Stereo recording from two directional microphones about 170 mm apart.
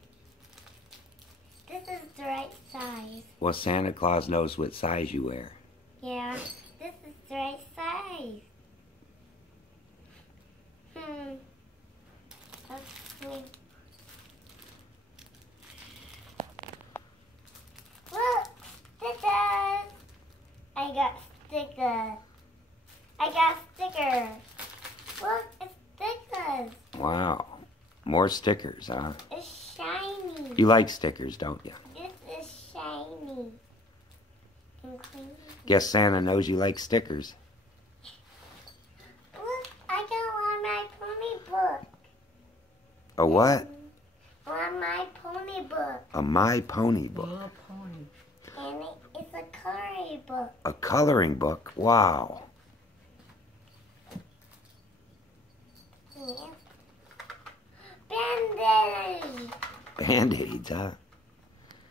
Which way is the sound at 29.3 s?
Centre (ahead or behind).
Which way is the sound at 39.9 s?
5° left (ahead or behind).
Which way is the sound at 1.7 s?
Centre (ahead or behind).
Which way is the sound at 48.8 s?
5° left (ahead or behind).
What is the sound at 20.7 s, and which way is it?
A child's voice, 5° left (ahead or behind).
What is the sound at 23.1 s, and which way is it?
A child's voice, centre (ahead or behind).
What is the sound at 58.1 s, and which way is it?
A child's voice, 10° left (ahead or behind).